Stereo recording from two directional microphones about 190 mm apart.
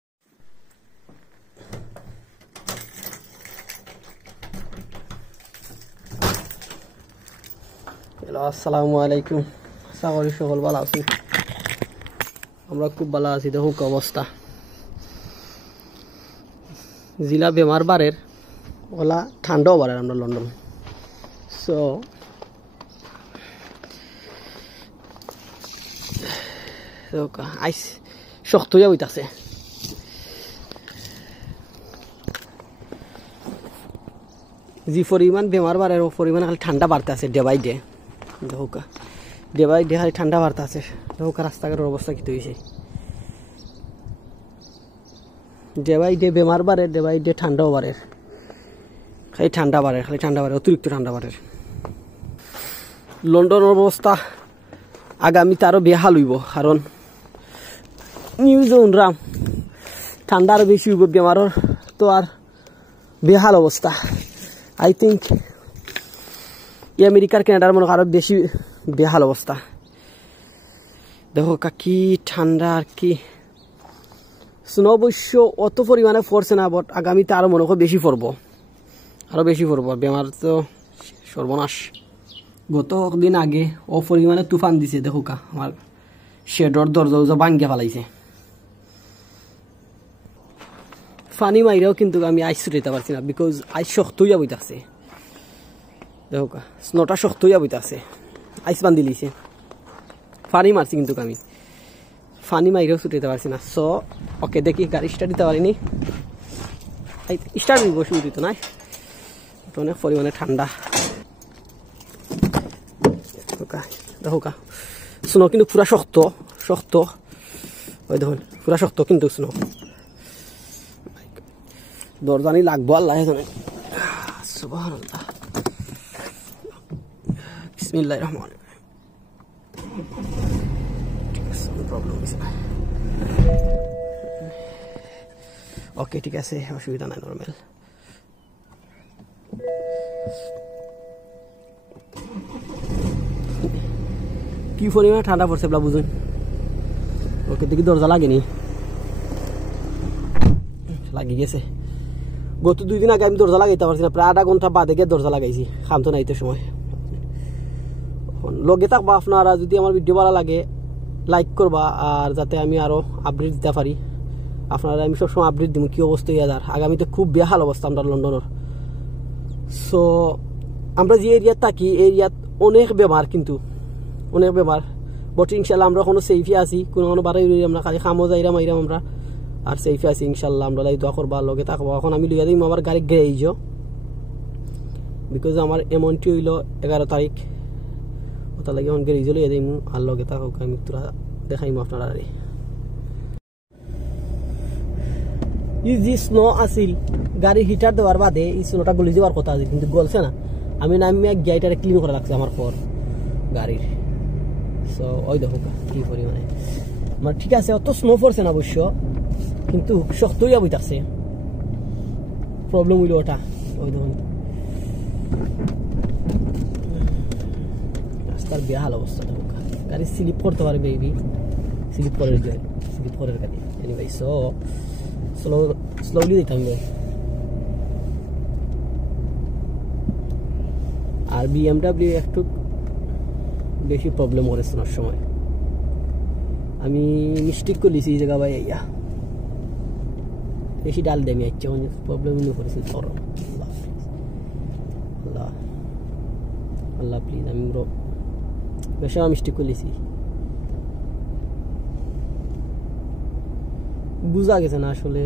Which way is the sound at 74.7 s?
20° left (ahead or behind).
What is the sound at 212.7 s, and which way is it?
Speech, 35° right (ahead or behind).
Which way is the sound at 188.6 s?
30° right (ahead or behind).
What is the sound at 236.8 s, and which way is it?
Speech, 25° right (ahead or behind).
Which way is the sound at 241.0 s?
30° right (ahead or behind).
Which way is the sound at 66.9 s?
10° left (ahead or behind).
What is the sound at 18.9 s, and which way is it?
A man's voice, 15° left (ahead or behind).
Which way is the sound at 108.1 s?
10° right (ahead or behind).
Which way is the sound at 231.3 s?
30° right (ahead or behind).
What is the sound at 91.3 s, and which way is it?
Speech, 5° right (ahead or behind).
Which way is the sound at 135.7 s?
Centre (ahead or behind).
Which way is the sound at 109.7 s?
5° right (ahead or behind).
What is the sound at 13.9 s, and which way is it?
Speech, 5° right (ahead or behind).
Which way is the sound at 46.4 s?
20° left (ahead or behind).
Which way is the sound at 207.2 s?
25° right (ahead or behind).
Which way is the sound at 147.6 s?
30° right (ahead or behind).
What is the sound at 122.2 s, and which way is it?
A man's voice, 20° right (ahead or behind).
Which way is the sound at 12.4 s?
10° right (ahead or behind).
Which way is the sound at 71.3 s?
5° right (ahead or behind).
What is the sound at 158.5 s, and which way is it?
Speech, 30° right (ahead or behind).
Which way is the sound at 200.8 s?
30° right (ahead or behind).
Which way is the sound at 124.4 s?
15° left (ahead or behind).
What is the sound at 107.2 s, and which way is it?
Speech, 10° left (ahead or behind).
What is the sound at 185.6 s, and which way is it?
A man's voice, 30° right (ahead or behind).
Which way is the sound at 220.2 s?
30° right (ahead or behind).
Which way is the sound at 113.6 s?
10° left (ahead or behind).